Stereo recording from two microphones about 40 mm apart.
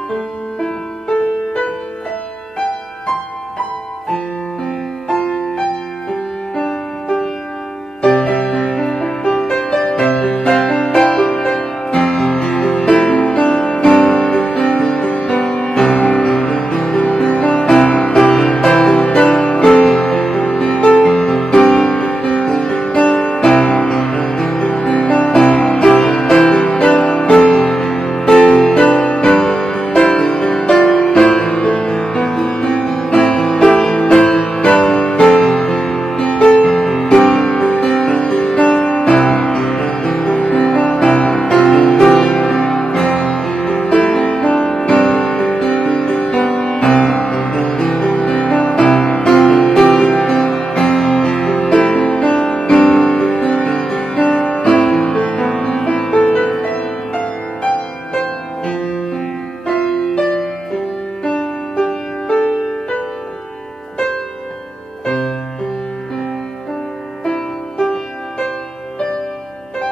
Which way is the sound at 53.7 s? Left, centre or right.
Centre.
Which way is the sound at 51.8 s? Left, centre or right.
Left.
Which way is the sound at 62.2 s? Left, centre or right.
Left.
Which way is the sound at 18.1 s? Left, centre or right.
Centre.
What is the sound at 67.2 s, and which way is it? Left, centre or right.
Music, centre.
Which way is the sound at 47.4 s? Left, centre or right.
Left.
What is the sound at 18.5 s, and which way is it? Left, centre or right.
Music, centre.